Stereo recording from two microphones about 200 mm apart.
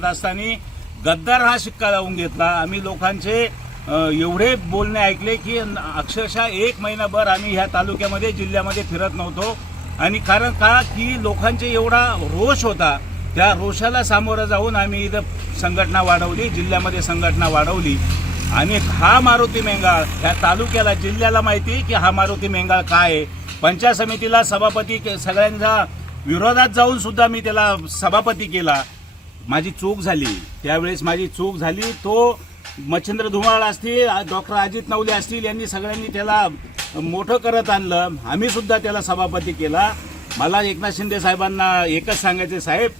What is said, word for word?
असताना गद्दार हा शिक्का लावून घेतला। आम्ही लोकांचे एवढे बोलणे ऐकले की अक्षरशः एक महिनाभर आम्ही ह्या तालुक्यामध्ये जिल्ह्यामध्ये फिरत नव्हतो। आणि कारण का की लोकांचे एवढा रोष होता, त्या रोषाला सामोरं जाऊन आम्ही इथं संघटना वाढवली, जिल्ह्यामध्ये संघटना वाढवली। आणि हा मारुती मेंगाळ ह्या तालुक्याला जिल्ह्याला माहिती की हा मारुती मेंगाळ काय आहे। पंचायत समितीला सभापती सगळ्यांच्या विरोधात जाऊन सुद्धा मी त्याला सभापती केला। माझी चूक झाली, त्यावेळेस माझी चूक झाली। तो मच्छिंद्र धुमाळ असतील, डॉक्टर अजित नवले असतील, यांनी सगळ्यांनी त्याला मोठं करत आणलं। आम्ही सुद्धा त्याला सभापती केला। मला एकनाथ शिंदे साहेबांना एकच सांगायचे, साहेब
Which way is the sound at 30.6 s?
20° left (ahead or behind).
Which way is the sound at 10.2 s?
20° left (ahead or behind).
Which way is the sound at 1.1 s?
Centre (ahead or behind).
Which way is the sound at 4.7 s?
20° left (ahead or behind).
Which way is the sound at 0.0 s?
20° left (ahead or behind).